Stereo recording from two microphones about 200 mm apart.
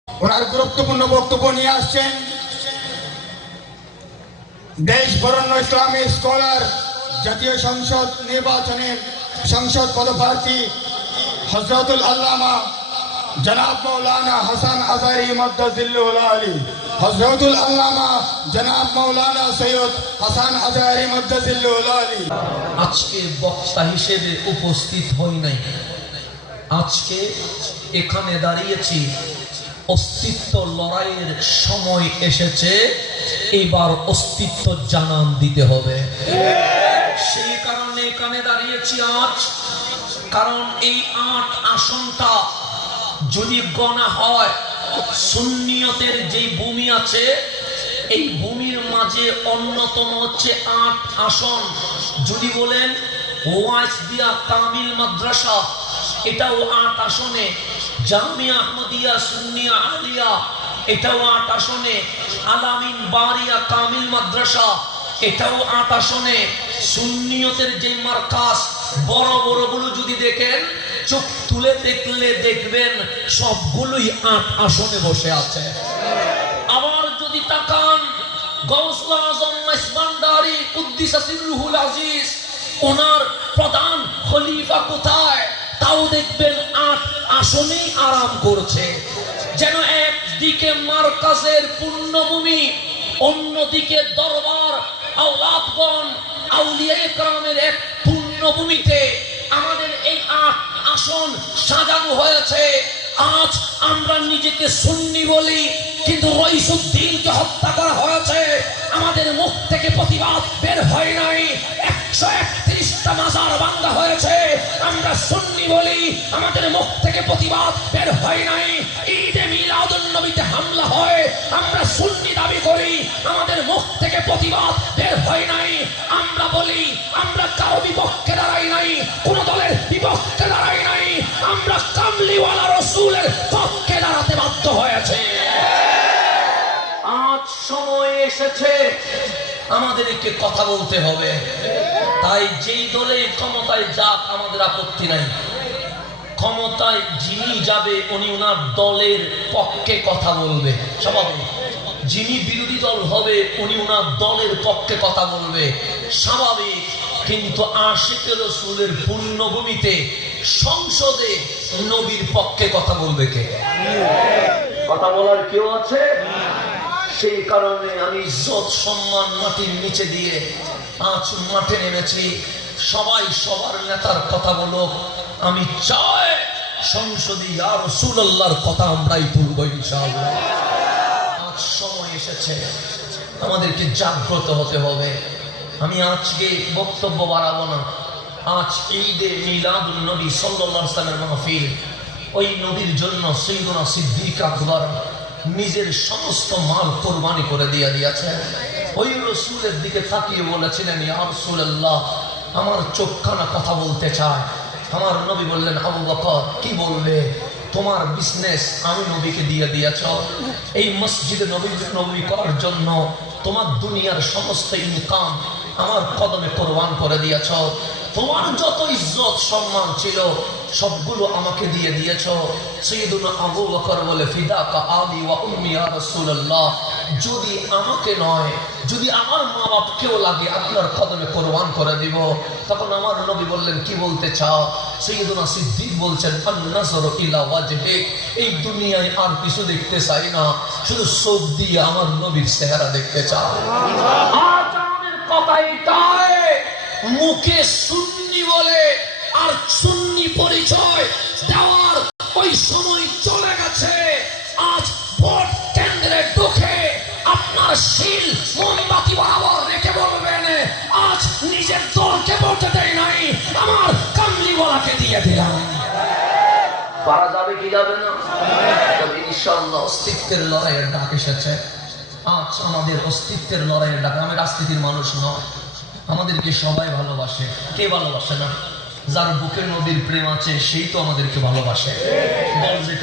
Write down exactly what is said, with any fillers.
ওনার গুরুত্বপূর্ণ বক্তব্য নিয়ে আসছেন দেশ বরেণ্য ইসলামী স্কলার, জাতীয় সংসদ নির্বাচনের সংসদ পদপ্রার্থী হযরতুল আল্লামা জনাব মৌলানা হাসান আজারি মাদ্দাজিল্লুল আলী। হযরতুল আল্লামা জনাব মৌলানা সৈয়দ হাসান আজারি মাদ্দাজিল্লুল আলী। আজকে বক্তা হিসেবে উপস্থিত হই নাই, আজকে এখানে দাঁড়িয়েছি। অস্তিত্ব লড়াইয়ের সময় এসেছে, এবার অস্তিত্ব জানান দিতে হবে। সেই কারণে এখানে দাঁড়িয়েছি আজ, কারণ এই আট আসনটা যদি গণা হয়, সুন্নিয়তের যে ভূমি আছে এই ভূমির মাঝে অন্যতম হচ্ছে আট আসন। যদি বলেন ওয়াইসদিয়া কামিল মাদ্রাসা, এটাও আট আসনে। জামিয়া আহমদিয়া সুন্নিয়া আলিয়া, এটাও আট আসনে। আলামিন বারিয়া কামিল মাদ্রাসা, এটাও আট আসনে। সুন্নিয়তের যে মার্কাজ বড় বড়গুলো যদি দেখেন, চোখ তুলে দেখলে দেখবেন সবগুলোই আট আসনে বসে আছে। আবার যদি তাকান গাউসুল আজম মেসবান্ডারি কুদ্দিস সিররুহুল আজিজ, ওনার প্রধান খলিফা কোথায়, তাও দেখবেন আট আসনেই আরাম করছে। যেন একদিকে মার্কাজের পুণ্যভূমি, অন্যদিকে দরবার আওলাদগণ আউলিয়া ইকরামের এক পুণ্যভূমিতে আমাদের এই আট আসন সাজানো হয়েছে। আজ আমরা নিজেকে সুন্নি বলি, কিন্তু রইসুদ্দিনকে হত্যা করা হয়েছে, আমাদের মুখ থেকে প্রতিবাদ বের হয় নাই। একশো একত্রিশটা মাজার ভাঙা হয়েছে, আমরা সুন্নি বলি, আমাদের মুখ থেকে প্রতিবাদ বের হয় নাই। ঈদে মিলাদুন নবীতে হামলা হয়, আমরা সুন্নি দাবি করি, আমাদের মুখ থেকে প্রতিবাদ বের হয় নাই। আমরা বলি আমরা কারো বিপক্ষে দাঁড়াই নাই, কোন দলের বিপক্ষে দাঁড়াই নাই, আমরা কামলিওয়ালা রাসূলের পক্ষে দাঁড়াতে বাধ্য হয়েছে। আজ সময় এসেছে আমাদেরকে কথা বলতে হবে। তাই যেই দলে ক্ষমতায় যাক আমাদের আপত্তি নাই, ক্ষমতায় যিনি যাবে উনি ওনার দলের পক্ষে কথা বলবে স্বাভাবিক। যিনি বিরোধী দল হবে উনি ওনার দলের পক্ষে কথা বলবে স্বাভাবিক। কিন্তু আশিকে রাসূলের পুণ্যভূমিতে সংসদে নবীর পক্ষে কথা বলবে কে? কথা বলার কেউ আছে? সেই কারণে আমি ইজ্জত সম্মান মাটির নিচে দিয়ে আজ মাঠে নেমেছি। সবাই সবার নেতার কথা বলো, আমি চাই সংসদে ইয়া রাসূলুল্লাহর কথা আমরাই তুলব ইনশাআল্লাহ। আজ সময় এসেছে আমাদেরকে জাগ্রত হতে হবে। আমি আজকে বক্তব্য বাড়াবো না। আজ ঈদে মিলাদুন নবী সাল্লাল্লাহু আলাইহি ওয়াসাল্লামের মাহফিল। ওই নবীর জন্য সাইয়্যিদুনা সিদ্দিক আকবর নিজের সমস্ত মাল কুরবানি করে দিয়ে দিয়েছেন। ওই রাসূলের দিকে তাকিয়ে বলেছিলেন, ইয়া রাসূলুল্লাহ, আমার চোখখানা কথা বলতে চায়। আমার নবী বললেন, আবু বকর কি বলবে? তোমার বিজনেস আমি নবীকে দিয়ে দিয়েছ। এই মসজিদে নবী নবী করার জন্য তোমার দুনিয়ার সমস্ত ইনকাম আমার কদমে কোরবান করে দিয়েছ। তোমার যত ইজ্জত সম্মান ছিল সবগুলো আমাকে দিয়ে দিয়েছ। সাইয়্যিদুনা আবু বকর বলে, ফিদাকা আবি ওয়া উম্মি ইয়া রাসূলুল্লাহ, যদি আমাকে নয়, যদি আমার মা বাপকেও লাগে আপনার কদমে কোরবান করে দিব। তখন আমার নবী বললেন, কি বলতে চাও? সাইয়্যিদুনা সিদ্দিক বলছেন, আন-নাযরু ইলা ওয়াজহি, এই দুনিয়ায় আর কিছু দেখতে চাই না, শুধু চোখ দিয়ে আমার নবীর চেহারা দেখতে চাই। আজ আমাদের কথা এটাই, মুখে সুন্নি বলে আর সুন্নি পরিচয় দেওয়ার ওই সময় চলে গেছে। আজ ভোট কেন্দ্রে ঢুকে আপনার শিল মোমবাতি বরাবর রেখে বলবেন, আজ নিজের দলকে ভোট দেয় নাই, আমার কামলিওয়ালাকে দিয়ে দিলাম। পারা যাবে কি যাবে না? তবে ইনশাআল্লাহ অস্তিত্বের লড়াইয়ের ডাক এসেছে। আজ আমাদের অস্তিত্বের লড়াইয়ের ডাক। আমি রাজনীতির মানুষ নয়, আমাদেরকে সবাই ভালোবাসে। কে ভালোবাসে না? যার বুকে নবীর প্রেম আছে সেই তো আমাদেরকে ভালোবাসে।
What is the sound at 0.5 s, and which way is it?
A man's voice, 55° right (ahead or behind).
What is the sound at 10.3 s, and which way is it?
A man's voice, 60° right (ahead or behind).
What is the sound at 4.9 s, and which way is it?
A man's voice, 60° right (ahead or behind).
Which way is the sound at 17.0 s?
60° right (ahead or behind).